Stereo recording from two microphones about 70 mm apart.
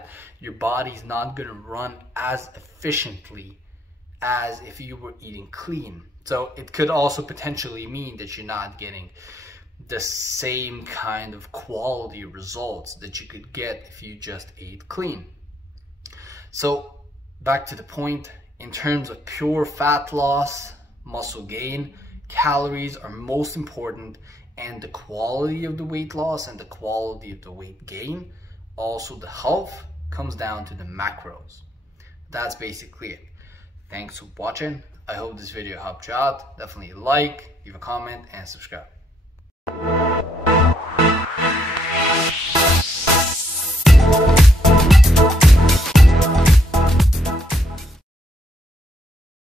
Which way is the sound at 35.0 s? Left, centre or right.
Right.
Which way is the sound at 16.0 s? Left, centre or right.
Right.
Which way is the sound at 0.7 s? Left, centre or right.
Right.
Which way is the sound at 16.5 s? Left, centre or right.
Right.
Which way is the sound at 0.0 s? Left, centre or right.
Right.